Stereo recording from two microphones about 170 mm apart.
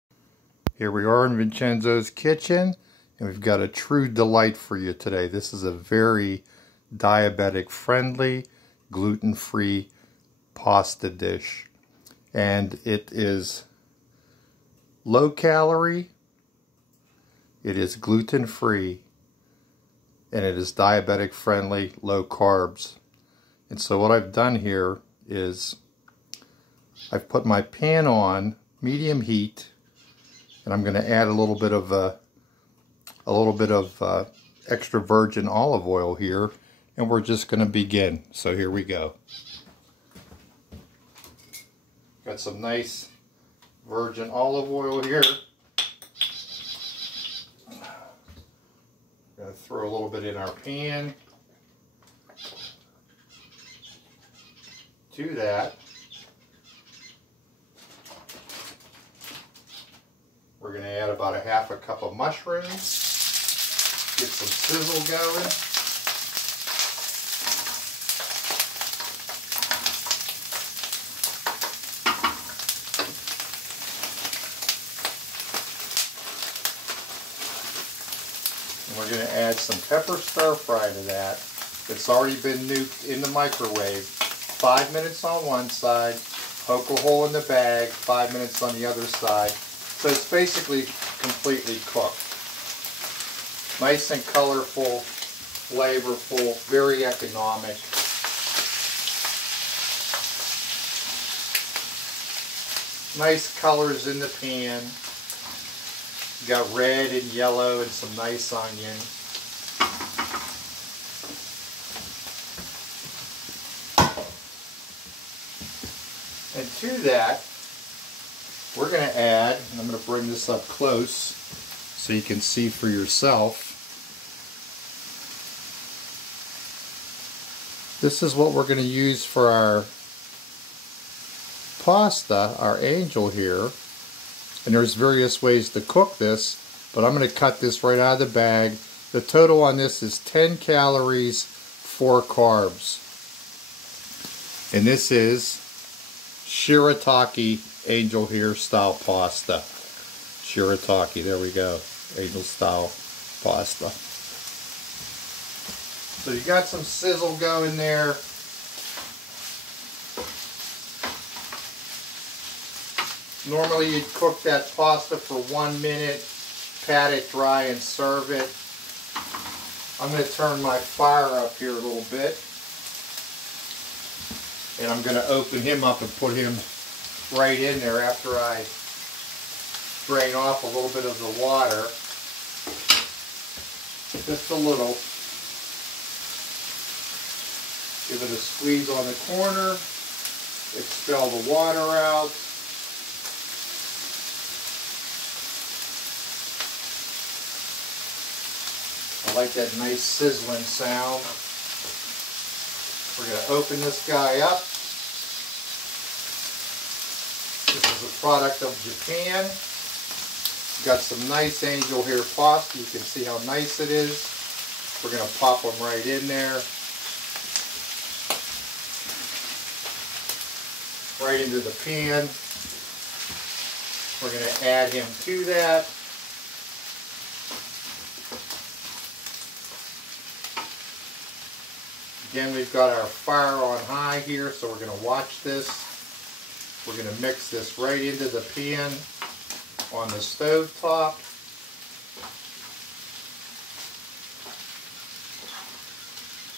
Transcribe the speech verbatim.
Here we are in Vincenzo's kitchen, and we've got a true delight for you today. This is a very diabetic-friendly, gluten-free pasta dish. And it is low-calorie, it is gluten-free, and it is diabetic-friendly, low carbs. And so what I've done here is I've put my pan on medium heat, and I'm going to add a little bit of uh, a little bit of uh, extra virgin olive oil here, and we're just going to begin. So here we go. Got some nice virgin olive oil here. Going to throw a little bit in our pan. To that, we're going to add about a half a cup of mushrooms, get some sizzle going. And we're going to add some pepper stir fry to that. It's already been nuked in the microwave. Five minutes on one side, poke a hole in the bag, five minutes on the other side. So it's basically completely cooked. Nice and colorful, flavorful, very economic. Nice colors in the pan. You got red and yellow and some nice onion. And to that, we're going to add, and I'm going to bring this up close so you can see for yourself. This is what we're going to use for our pasta, our angel here. And there's various ways to cook this, but I'm going to cut this right out of the bag. The total on this is ten calories, four carbs. And this is shirataki angel hair style pasta. Shirataki, there we go. Angel style pasta. So you got some sizzle going there. Normally you'd cook that pasta for one minute, pat it dry and serve it. I'm going to turn my fire up here a little bit. And I'm going to open him up and put him right in there after I drain off a little bit of the water. Just a little. Give it a squeeze on the corner. Expel the water out. I like that nice sizzling sound. We're going to open this guy up. This is a product of Japan. Got some nice angel hair pasta. You can see how nice it is. We're going to pop them right in there. Right into the pan. We're going to add him to that. Again, we've got our fire on high here, so we're going to watch this. We're going to mix this right into the pan on the stove top.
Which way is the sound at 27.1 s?
25° left (ahead or behind).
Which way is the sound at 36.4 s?
45° left (ahead or behind).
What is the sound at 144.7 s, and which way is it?
Speech, 55° left (ahead or behind).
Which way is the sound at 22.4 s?
20° left (ahead or behind).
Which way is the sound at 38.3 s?
70° left (ahead or behind).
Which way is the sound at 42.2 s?
15° left (ahead or behind).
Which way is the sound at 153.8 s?
45° left (ahead or behind).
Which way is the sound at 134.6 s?
30° left (ahead or behind).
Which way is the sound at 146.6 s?
40° left (ahead or behind).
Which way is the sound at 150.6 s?
40° left (ahead or behind).